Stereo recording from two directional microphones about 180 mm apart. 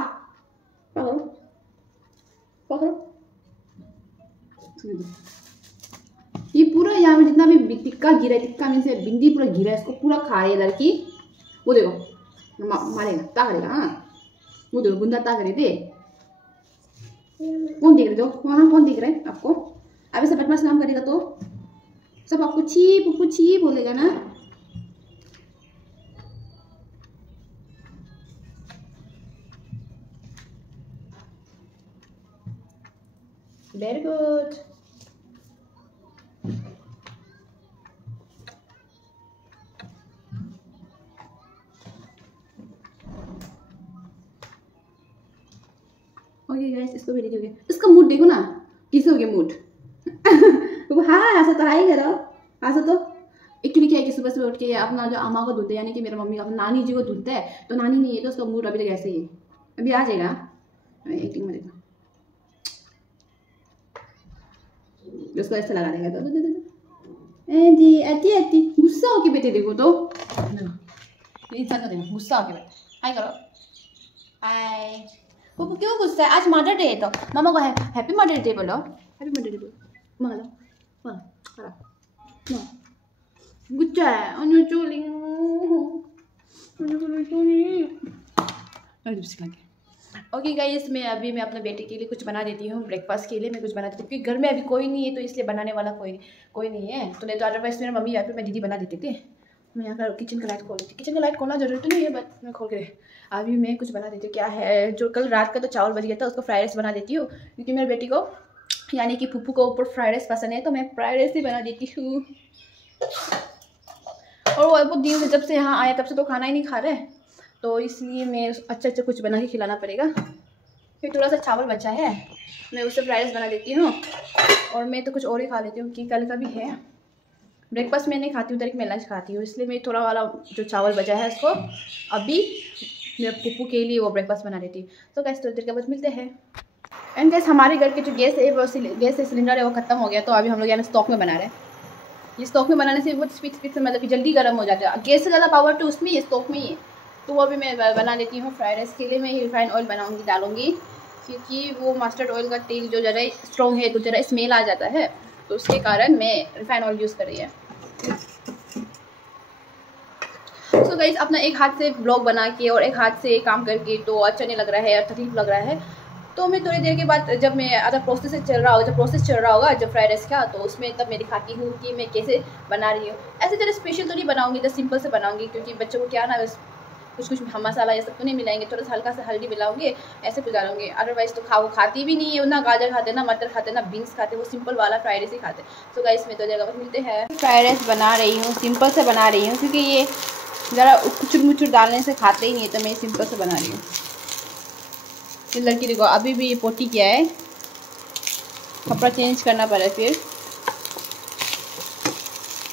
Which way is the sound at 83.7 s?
5° right (ahead or behind).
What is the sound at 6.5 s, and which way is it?
A woman's voice, 10° right (ahead or behind).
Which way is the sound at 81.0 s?
Centre (ahead or behind).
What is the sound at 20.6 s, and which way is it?
A woman's voice, 20° right (ahead or behind).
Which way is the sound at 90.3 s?
Centre (ahead or behind).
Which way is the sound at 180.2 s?
Centre (ahead or behind).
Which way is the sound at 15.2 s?
10° right (ahead or behind).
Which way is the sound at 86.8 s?
10° left (ahead or behind).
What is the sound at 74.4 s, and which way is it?
A woman's voice, 35° right (ahead or behind).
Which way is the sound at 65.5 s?
15° right (ahead or behind).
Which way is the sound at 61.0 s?
15° right (ahead or behind).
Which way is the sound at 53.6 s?
20° right (ahead or behind).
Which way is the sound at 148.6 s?
10° left (ahead or behind).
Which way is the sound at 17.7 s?
15° right (ahead or behind).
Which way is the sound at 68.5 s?
20° right (ahead or behind).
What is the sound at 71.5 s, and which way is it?
A woman's voice, 30° right (ahead or behind).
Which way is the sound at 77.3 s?
15° right (ahead or behind).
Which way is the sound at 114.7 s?
Centre (ahead or behind).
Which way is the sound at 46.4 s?
15° right (ahead or behind).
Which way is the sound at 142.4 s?
5° right (ahead or behind).